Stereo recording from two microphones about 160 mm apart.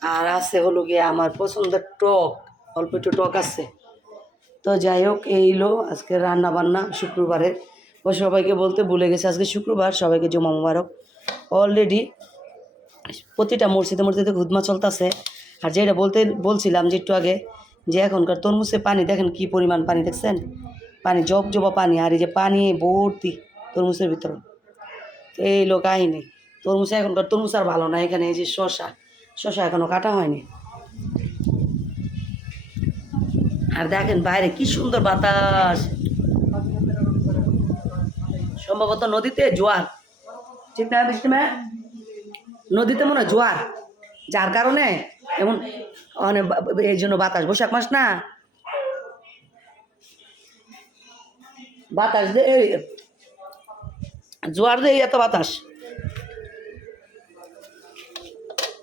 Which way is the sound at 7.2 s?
5° right (ahead or behind).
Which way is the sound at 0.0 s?
Centre (ahead or behind).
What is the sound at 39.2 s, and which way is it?
Speech, 5° right (ahead or behind).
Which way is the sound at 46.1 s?
20° right (ahead or behind).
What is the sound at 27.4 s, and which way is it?
Speech, 10° right (ahead or behind).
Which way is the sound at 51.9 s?
30° right (ahead or behind).